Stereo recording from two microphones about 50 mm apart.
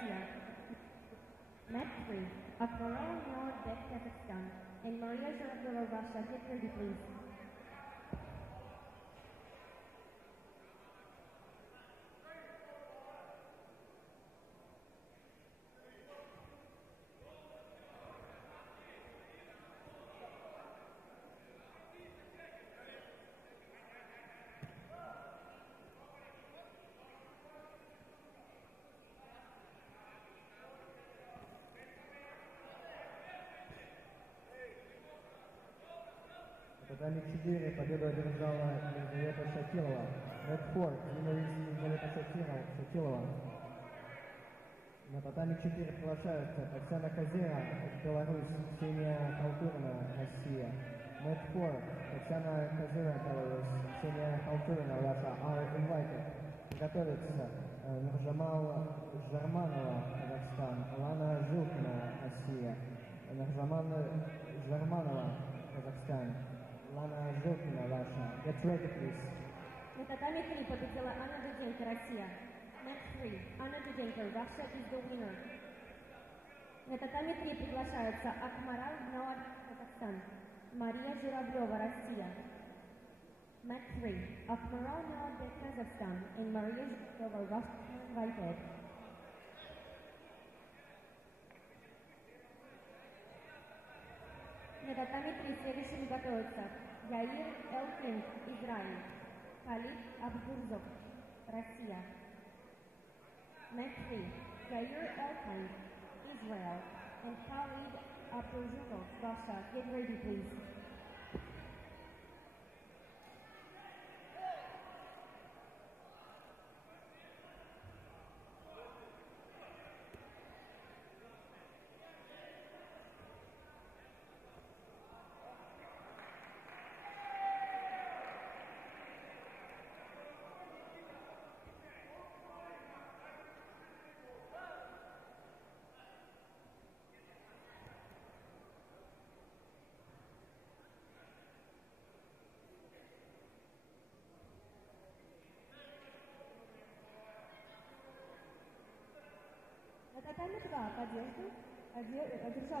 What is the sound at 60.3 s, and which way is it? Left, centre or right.
Mantra, left.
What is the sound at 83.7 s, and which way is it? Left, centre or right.
A woman's voice, left.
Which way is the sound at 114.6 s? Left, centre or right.
Right.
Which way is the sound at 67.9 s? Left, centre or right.
Left.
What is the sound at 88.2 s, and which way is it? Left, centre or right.
A woman's voice, left.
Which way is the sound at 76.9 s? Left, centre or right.
Left.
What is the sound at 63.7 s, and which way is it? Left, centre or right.
A man's voice, left.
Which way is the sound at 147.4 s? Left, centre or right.
Right.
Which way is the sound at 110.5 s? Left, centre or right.
Right.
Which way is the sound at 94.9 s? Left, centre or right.
Left.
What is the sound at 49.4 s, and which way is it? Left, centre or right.
Speech, left.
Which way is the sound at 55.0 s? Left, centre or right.
Left.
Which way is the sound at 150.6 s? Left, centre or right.
Left.